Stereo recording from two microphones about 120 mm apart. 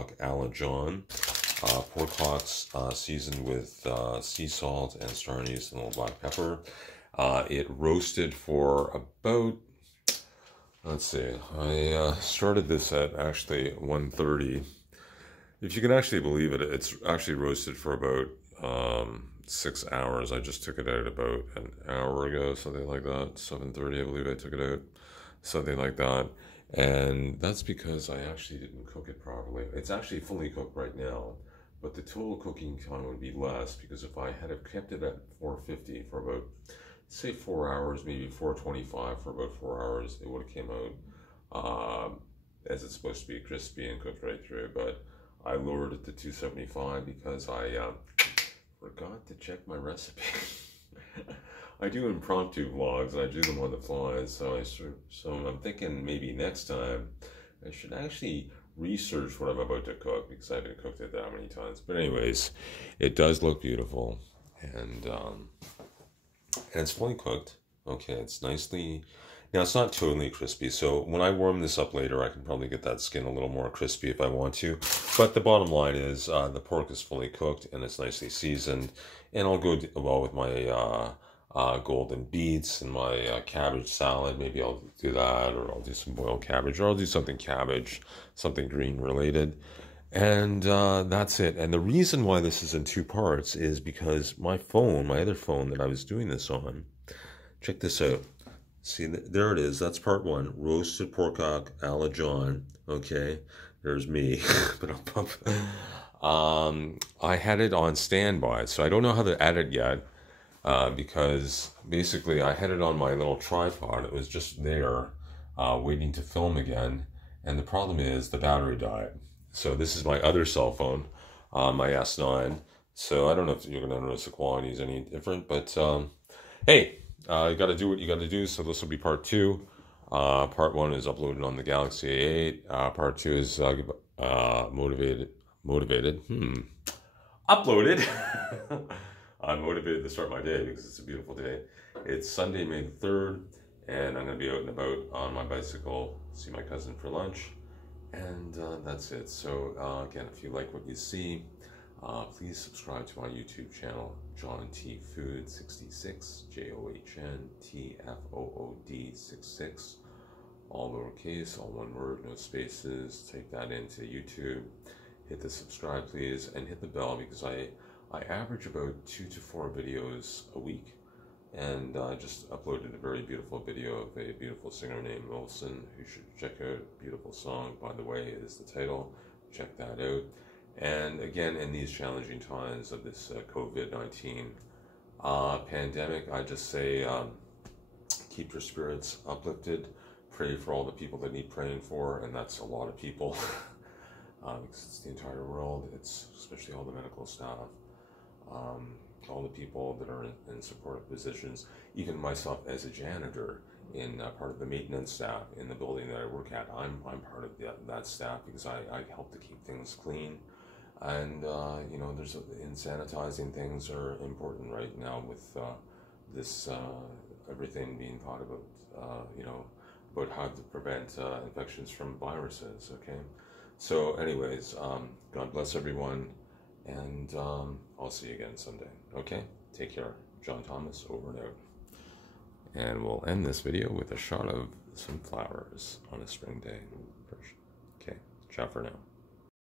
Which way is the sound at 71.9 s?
Centre (ahead or behind).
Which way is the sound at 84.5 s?
35° left (ahead or behind).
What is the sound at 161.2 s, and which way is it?
Speech, 25° left (ahead or behind).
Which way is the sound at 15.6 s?
10° right (ahead or behind).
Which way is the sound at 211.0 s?
20° left (ahead or behind).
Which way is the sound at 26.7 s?
65° left (ahead or behind).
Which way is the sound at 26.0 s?
15° left (ahead or behind).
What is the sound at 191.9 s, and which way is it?
Speech, 30° left (ahead or behind).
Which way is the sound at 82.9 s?
15° left (ahead or behind).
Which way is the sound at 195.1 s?
25° left (ahead or behind).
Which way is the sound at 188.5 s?
20° left (ahead or behind).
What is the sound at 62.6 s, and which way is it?
Speech, 90° left.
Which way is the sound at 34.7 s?
15° left (ahead or behind).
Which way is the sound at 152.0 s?
25° left (ahead or behind).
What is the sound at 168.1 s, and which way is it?
Speech, 15° left (ahead or behind).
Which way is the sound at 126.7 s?
15° left (ahead or behind).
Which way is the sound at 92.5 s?
20° left (ahead or behind).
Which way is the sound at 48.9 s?
20° left (ahead or behind).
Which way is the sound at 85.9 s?
10° left (ahead or behind).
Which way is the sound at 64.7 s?
Centre (ahead or behind).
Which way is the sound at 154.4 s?
25° left (ahead or behind).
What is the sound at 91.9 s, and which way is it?
Speech, centre (ahead or behind).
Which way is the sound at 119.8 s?
5° left (ahead or behind).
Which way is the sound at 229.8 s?
25° left (ahead or behind).